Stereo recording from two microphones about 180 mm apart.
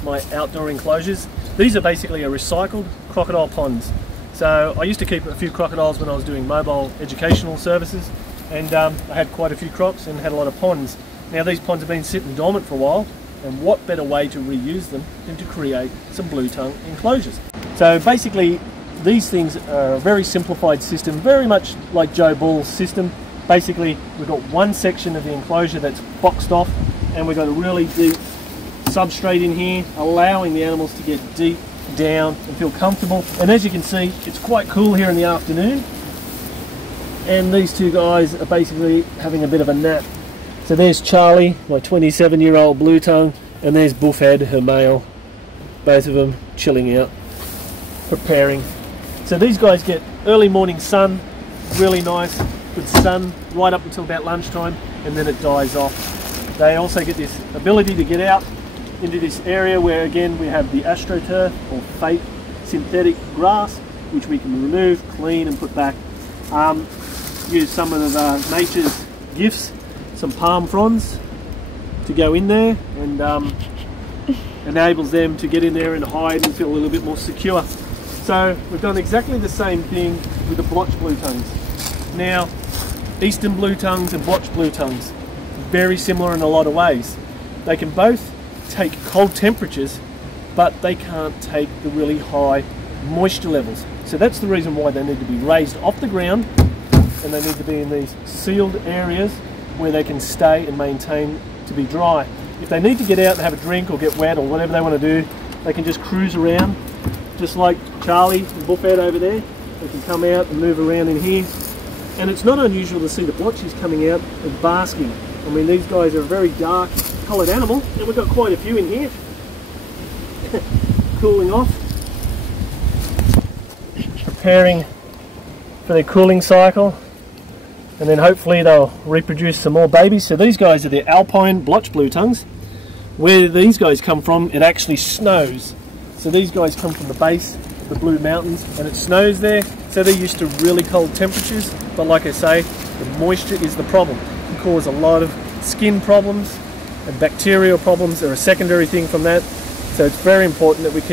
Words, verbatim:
my outdoor enclosures. These are basically a recycled crocodile ponds. So I used to keep a few crocodiles when I was doing mobile educational services, and um, I had quite a few crocs and had a lot of ponds. Now these ponds have been sitting dormant for a while, and what better way to reuse them than to create some blue tongue enclosures. So basically these things are a very simplified system, very much like Joe Bull's system. Basically we've got one section of the enclosure that's boxed off, and we've got a really deep substrate in here, allowing the animals to get deep down and feel comfortable. And as you can see, it's quite cool here in the afternoon, and these two guys are basically having a bit of a nap. So there's Charlie, my twenty-seven year old blue tongue, and there's Buffhead, her male, both of them chilling out, preparing. So these guys get early morning sun, really nice, good sun, right up until about lunchtime, and then it dies off. They also get this ability to get out into this area where again we have the AstroTurf or fake synthetic grass, which we can remove, clean and put back. Um, use some of uh, nature's gifts, some palm fronds to go in there, and um, enables them to get in there and hide and feel a little bit more secure. So we've done exactly the same thing with the blotch blue tongues. Now eastern blue tongues and blotch blue tongues, very similar in a lot of ways. They can both take cold temperatures, but they can't take the really high moisture levels. So that's the reason why they need to be raised off the ground, and they need to be in these sealed areas where they can stay and maintain to be dry. If they need to get out and have a drink or get wet or whatever they want to do, they can just cruise around, just like Charlie and Buffhead over there. They can come out and move around in here. And it's not unusual to see the blotches coming out and basking. I mean, these guys are a very dark coloured animal, and we've got quite a few in here cooling off, preparing for their cooling cycle, and then hopefully they'll reproduce some more babies. So these guys are the alpine blotch blue tongues. Where these guys come from, it actually snows. So these guys come from the base of the Blue Mountains, and it snows there, so they're used to really cold temperatures. But like I say, the moisture is the problem. It can cause a lot of skin problems, and bacterial problems are a secondary thing from that. So it's very important that we keep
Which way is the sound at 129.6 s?
15° right (ahead or behind).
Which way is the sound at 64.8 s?
10° right (ahead or behind).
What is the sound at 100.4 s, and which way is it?
Speech, 10° right (ahead or behind).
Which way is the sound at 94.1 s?
Centre (ahead or behind).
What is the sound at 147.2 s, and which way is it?
Speech, 5° right (ahead or behind).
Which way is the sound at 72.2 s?
20° right (ahead or behind).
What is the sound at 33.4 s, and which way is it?
Speech, 10° right (ahead or behind).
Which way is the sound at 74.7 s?
Centre (ahead or behind).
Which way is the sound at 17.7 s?
10° right (ahead or behind).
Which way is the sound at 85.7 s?
10° right (ahead or behind).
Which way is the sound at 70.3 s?
15° right (ahead or behind).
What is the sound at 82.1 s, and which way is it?
Speech, 5° right (ahead or behind).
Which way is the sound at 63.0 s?
10° right (ahead or behind).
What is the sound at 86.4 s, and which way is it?
Speech, 5° right (ahead or behind).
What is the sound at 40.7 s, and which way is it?
Speech, 25° right (ahead or behind).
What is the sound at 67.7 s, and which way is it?
Speech, 10° right (ahead or behind).